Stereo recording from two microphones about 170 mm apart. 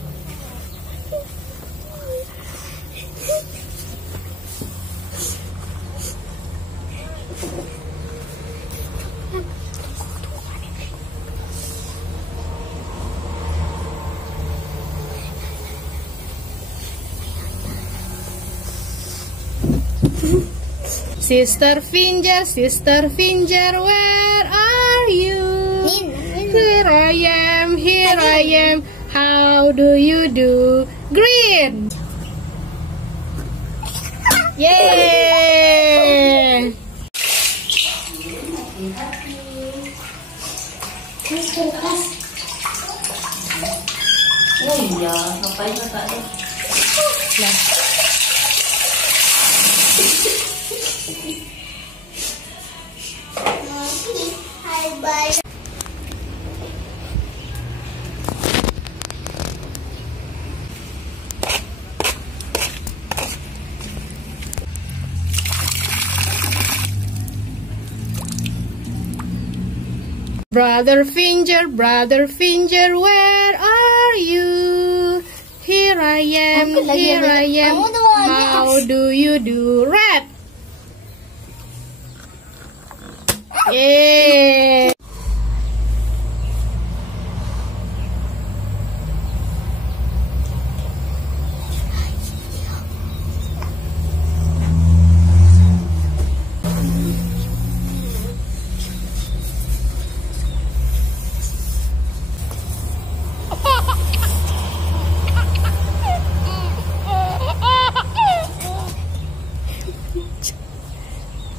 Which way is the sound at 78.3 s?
55° right (ahead or behind).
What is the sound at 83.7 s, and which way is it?
Child singing, 55° right (ahead or behind).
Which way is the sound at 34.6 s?
55° right (ahead or behind).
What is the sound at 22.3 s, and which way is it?
Child singing, 55° right (ahead or behind).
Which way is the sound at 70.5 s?
60° right (ahead or behind).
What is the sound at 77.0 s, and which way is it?
Child singing, 55° right (ahead or behind).